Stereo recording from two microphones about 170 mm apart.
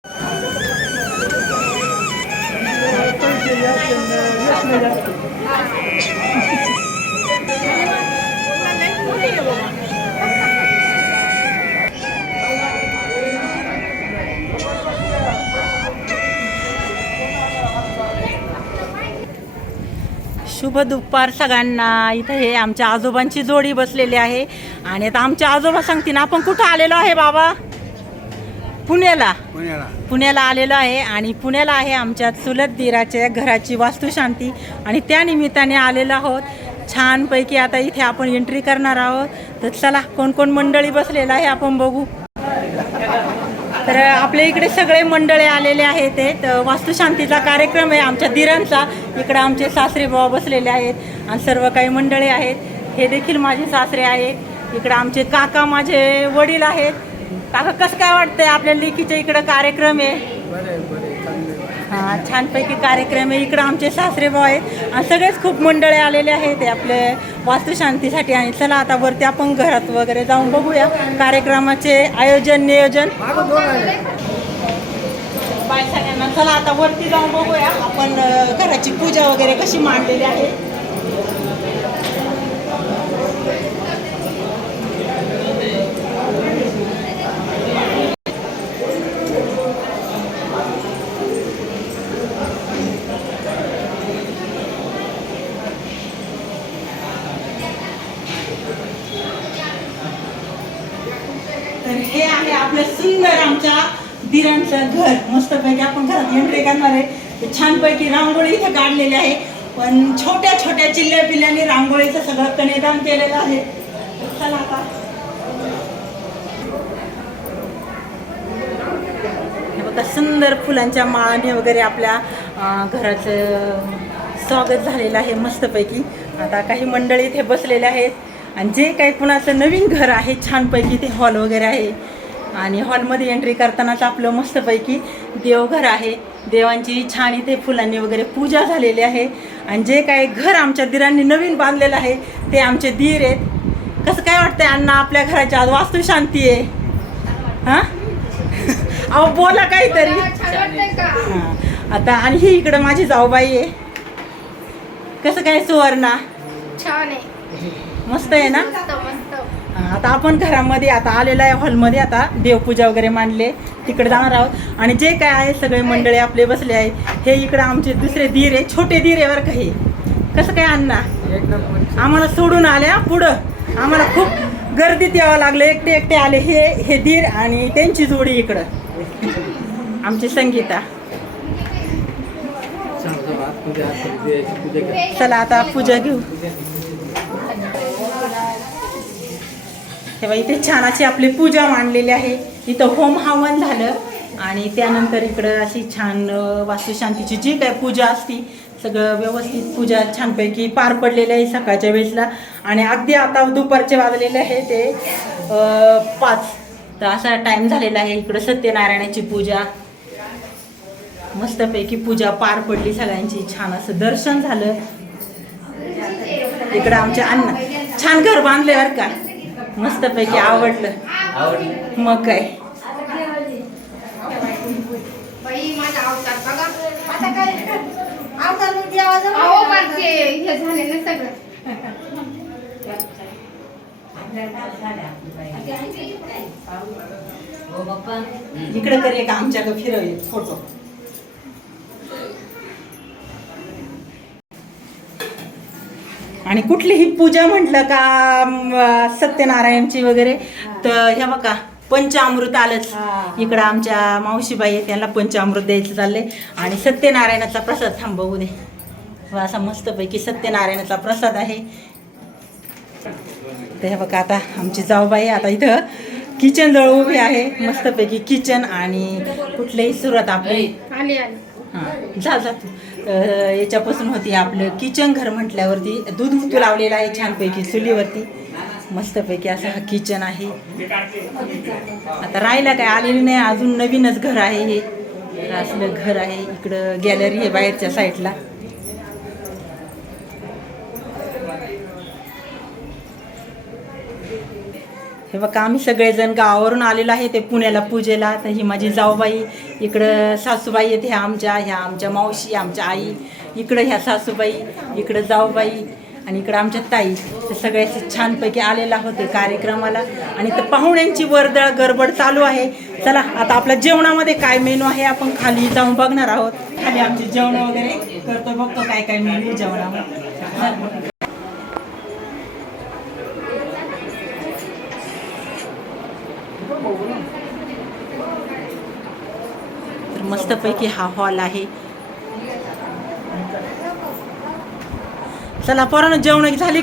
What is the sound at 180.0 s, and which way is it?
A woman's voice, 5° right (ahead or behind).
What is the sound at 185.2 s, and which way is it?
A woman's voice, centre (ahead or behind).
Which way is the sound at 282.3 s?
5° left (ahead or behind).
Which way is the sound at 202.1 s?
5° right (ahead or behind).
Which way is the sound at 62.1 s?
5° left (ahead or behind).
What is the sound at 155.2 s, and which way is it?
A woman's voice, centre (ahead or behind).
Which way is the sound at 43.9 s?
5° right (ahead or behind).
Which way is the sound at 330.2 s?
Centre (ahead or behind).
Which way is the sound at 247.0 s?
20° right (ahead or behind).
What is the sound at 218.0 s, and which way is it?
A woman's voice, centre (ahead or behind).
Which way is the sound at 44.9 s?
5° right (ahead or behind).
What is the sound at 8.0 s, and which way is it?
Music, 10° left (ahead or behind).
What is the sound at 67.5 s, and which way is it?
A woman's voice, centre (ahead or behind).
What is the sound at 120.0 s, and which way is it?
A woman's voice, 10° right (ahead or behind).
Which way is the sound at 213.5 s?
10° left (ahead or behind).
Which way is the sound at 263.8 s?
Centre (ahead or behind).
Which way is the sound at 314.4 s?
5° left (ahead or behind).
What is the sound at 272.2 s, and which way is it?
A woman's voice, centre (ahead or behind).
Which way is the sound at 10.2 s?
Centre (ahead or behind).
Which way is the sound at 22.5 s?
5° left (ahead or behind).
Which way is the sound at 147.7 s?
Centre (ahead or behind).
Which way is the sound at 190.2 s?
10° right (ahead or behind).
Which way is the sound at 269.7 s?
5° left (ahead or behind).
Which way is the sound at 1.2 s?
5° left (ahead or behind).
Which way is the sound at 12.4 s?
Centre (ahead or behind).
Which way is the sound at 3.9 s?
Centre (ahead or behind).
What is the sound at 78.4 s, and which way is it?
A woman's voice, 60° right (ahead or behind).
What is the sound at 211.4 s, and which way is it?
A woman's voice, centre (ahead or behind).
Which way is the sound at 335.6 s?
Centre (ahead or behind).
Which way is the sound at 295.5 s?
Centre (ahead or behind).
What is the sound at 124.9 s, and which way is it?
A woman's voice, 10° right (ahead or behind).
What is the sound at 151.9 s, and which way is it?
A woman's voice, centre (ahead or behind).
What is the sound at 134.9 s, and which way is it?
A woman's voice, 5° right (ahead or behind).